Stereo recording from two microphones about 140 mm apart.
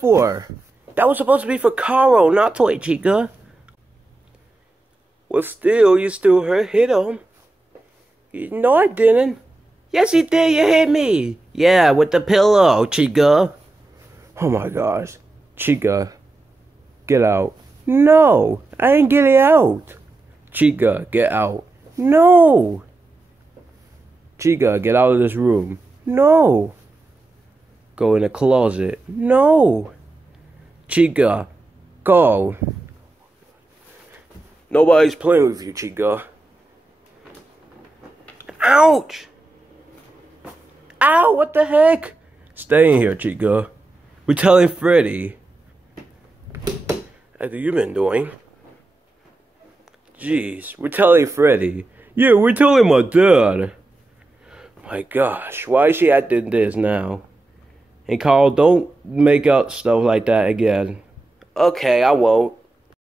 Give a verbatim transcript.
for? That was supposed to be for Carl, not Toy Chica. Well, still, you still hit him. No, I didn't. Yes, you did. You hit me. Yeah, with the pillow, Chica. Oh my gosh. Chica, get out. No, I ain't getting out. Chica, get out. No. Chica, get out of this room. No. Go in the closet. No. Chica, go. Nobody's playing with you, Chica. Ouch! Ow, what the heck? Stay in here, Chica. We're telling Freddy. What have you been doing? Jeez, we're telling Freddy. Yeah, we're telling my dad. My gosh, why is she acting this now? And Carl, don't make up stuff like that again. Okay, I won't.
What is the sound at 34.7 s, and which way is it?
A man's voice, 10° left (ahead or behind).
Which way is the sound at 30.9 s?
10° right (ahead or behind).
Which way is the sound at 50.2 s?
10° right (ahead or behind).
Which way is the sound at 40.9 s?
10° right (ahead or behind).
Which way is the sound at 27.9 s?
5° right (ahead or behind).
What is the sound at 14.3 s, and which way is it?
Speech, 20° right (ahead or behind).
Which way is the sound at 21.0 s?
15° right (ahead or behind).